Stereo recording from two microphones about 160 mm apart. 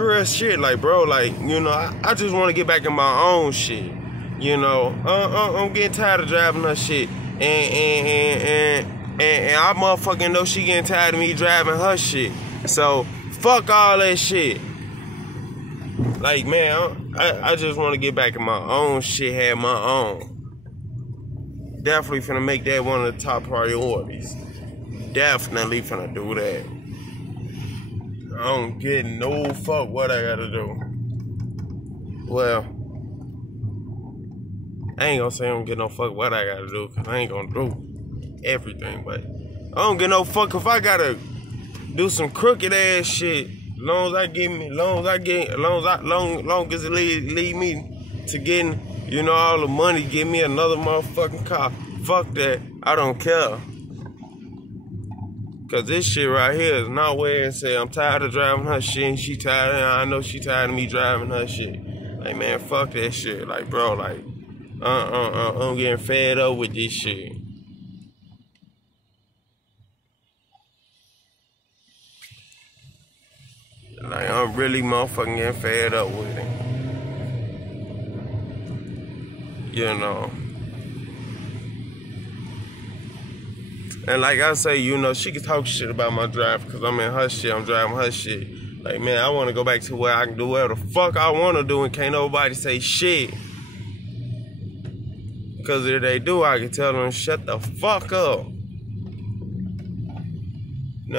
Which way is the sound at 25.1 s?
25° left (ahead or behind).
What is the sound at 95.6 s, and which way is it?
Speech, 30° left (ahead or behind).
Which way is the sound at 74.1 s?
15° left (ahead or behind).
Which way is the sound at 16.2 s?
35° left (ahead or behind).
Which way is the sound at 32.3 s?
30° left (ahead or behind).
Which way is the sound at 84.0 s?
15° left (ahead or behind).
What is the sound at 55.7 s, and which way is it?
Speech, 30° left (ahead or behind).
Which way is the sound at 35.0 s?
30° left (ahead or behind).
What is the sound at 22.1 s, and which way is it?
Speech, 25° left (ahead or behind).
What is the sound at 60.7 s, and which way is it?
Speech, 35° left (ahead or behind).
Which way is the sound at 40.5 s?
30° left (ahead or behind).